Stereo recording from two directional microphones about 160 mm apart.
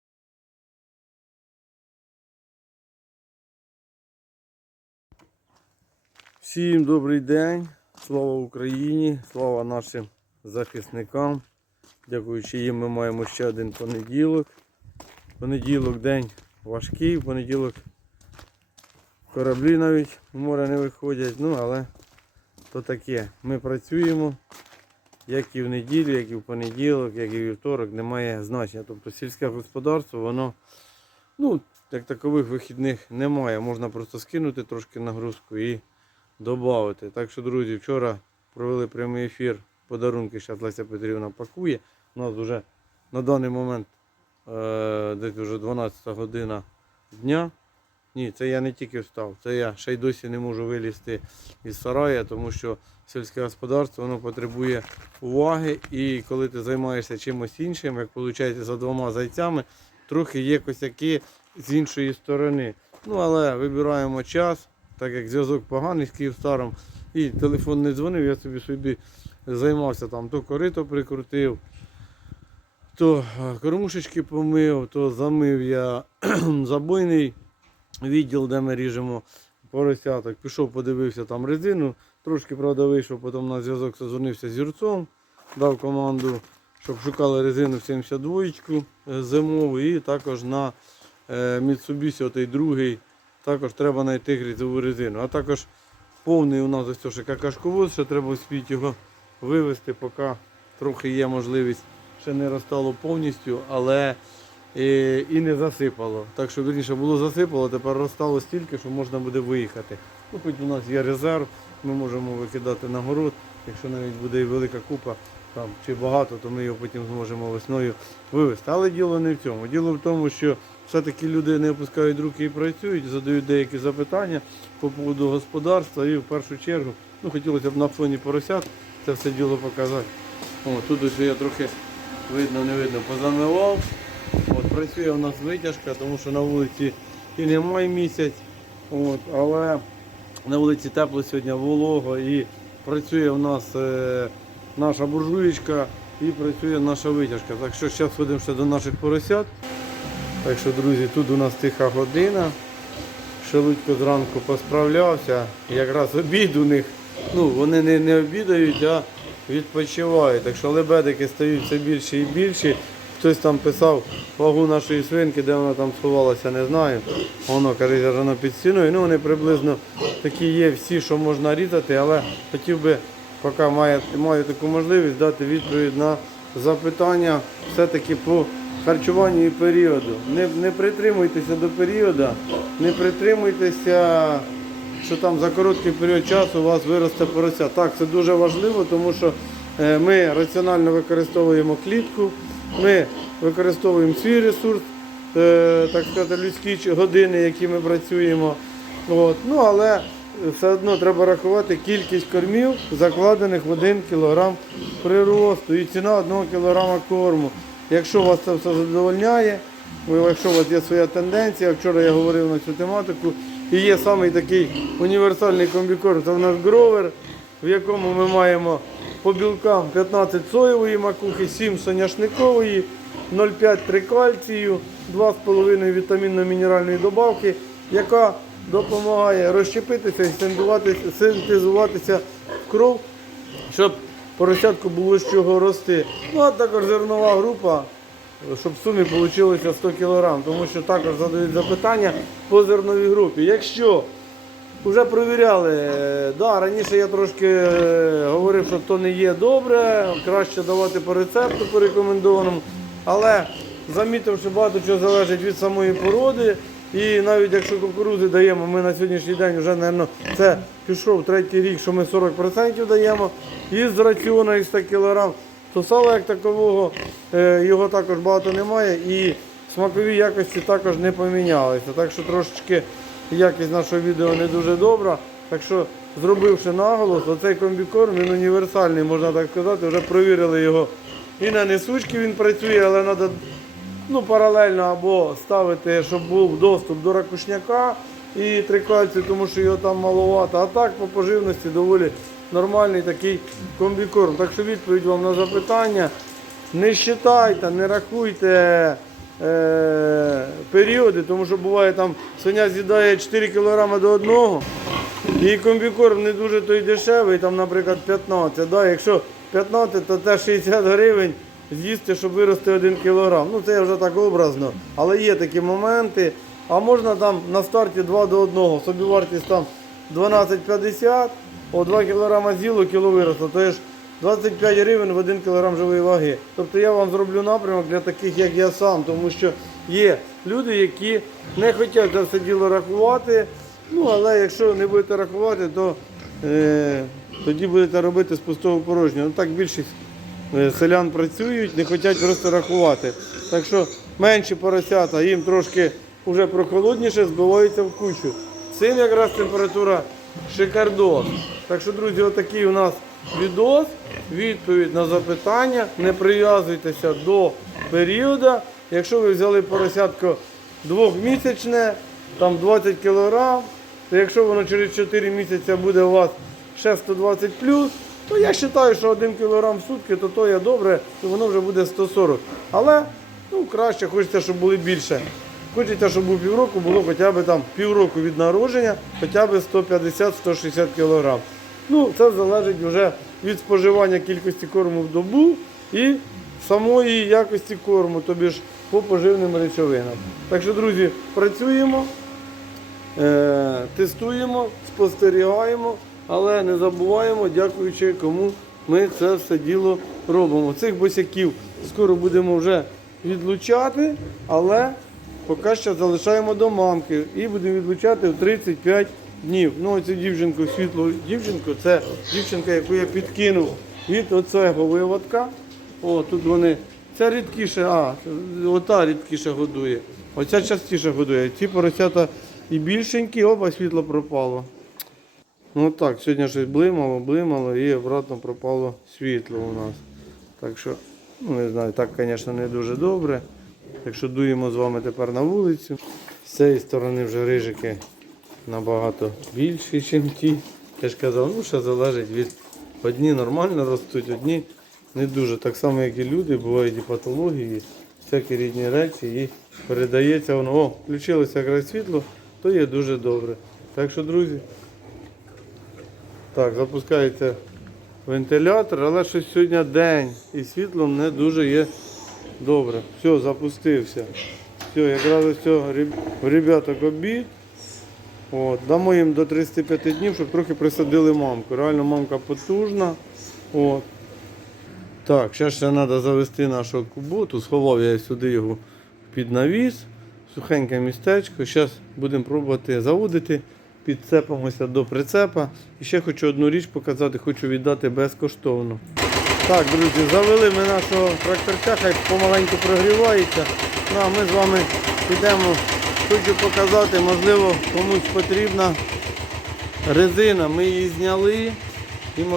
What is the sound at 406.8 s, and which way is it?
A man's voice, 5° right (ahead or behind).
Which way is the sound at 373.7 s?
Centre (ahead or behind).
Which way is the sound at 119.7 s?
Centre (ahead or behind).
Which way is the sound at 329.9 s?
20° right (ahead or behind).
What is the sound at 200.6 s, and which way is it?
Speech, 15° right (ahead or behind).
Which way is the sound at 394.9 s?
15° right (ahead or behind).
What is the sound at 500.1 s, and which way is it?
Speech, 5° left (ahead or behind).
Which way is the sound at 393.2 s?
15° right (ahead or behind).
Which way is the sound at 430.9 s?
Centre (ahead or behind).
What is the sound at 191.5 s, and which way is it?
Speech, 5° right (ahead or behind).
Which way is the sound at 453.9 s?
10° right (ahead or behind).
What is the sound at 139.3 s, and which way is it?
Speech, 15° right (ahead or behind).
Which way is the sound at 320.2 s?
20° right (ahead or behind).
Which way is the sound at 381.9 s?
10° left (ahead or behind).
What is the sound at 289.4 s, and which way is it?
Speech, 5° right (ahead or behind).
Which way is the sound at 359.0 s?
Centre (ahead or behind).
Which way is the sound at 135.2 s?
Centre (ahead or behind).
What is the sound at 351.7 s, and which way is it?
A man's voice, 15° right (ahead or behind).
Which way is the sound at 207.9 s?
Centre (ahead or behind).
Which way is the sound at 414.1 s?
15° right (ahead or behind).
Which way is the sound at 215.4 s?
Centre (ahead or behind).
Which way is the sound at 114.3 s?
5° left (ahead or behind).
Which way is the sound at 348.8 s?
Centre (ahead or behind).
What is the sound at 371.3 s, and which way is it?
Speech, centre (ahead or behind).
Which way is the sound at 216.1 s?
15° right (ahead or behind).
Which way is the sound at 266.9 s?
15° right (ahead or behind).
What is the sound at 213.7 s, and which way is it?
Speech, centre (ahead or behind).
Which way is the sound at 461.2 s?
5° left (ahead or behind).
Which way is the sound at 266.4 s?
5° left (ahead or behind).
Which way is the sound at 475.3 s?
5° left (ahead or behind).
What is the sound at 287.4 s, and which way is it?
Speech, 20° right (ahead or behind).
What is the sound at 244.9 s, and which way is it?
A man's voice, 20° right (ahead or behind).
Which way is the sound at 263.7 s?
10° right (ahead or behind).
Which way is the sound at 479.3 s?
5° right (ahead or behind).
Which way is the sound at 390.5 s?
10° right (ahead or behind).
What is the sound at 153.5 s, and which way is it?
Speech, 5° left (ahead or behind).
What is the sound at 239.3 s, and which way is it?
Speech, 10° right (ahead or behind).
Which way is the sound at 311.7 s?
10° right (ahead or behind).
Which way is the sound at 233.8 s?
10° right (ahead or behind).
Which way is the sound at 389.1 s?
10° left (ahead or behind).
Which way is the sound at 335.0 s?
5° right (ahead or behind).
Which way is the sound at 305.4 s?
5° right (ahead or behind).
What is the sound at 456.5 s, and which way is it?
A man's voice, 10° right (ahead or behind).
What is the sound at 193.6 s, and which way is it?
Speech, centre (ahead or behind).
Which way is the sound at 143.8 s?
5° right (ahead or behind).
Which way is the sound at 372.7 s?
15° right (ahead or behind).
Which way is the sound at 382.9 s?
5° left (ahead or behind).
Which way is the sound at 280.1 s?
Centre (ahead or behind).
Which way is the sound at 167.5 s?
Centre (ahead or behind).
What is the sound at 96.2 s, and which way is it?
Speech, centre (ahead or behind).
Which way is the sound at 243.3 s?
30° right (ahead or behind).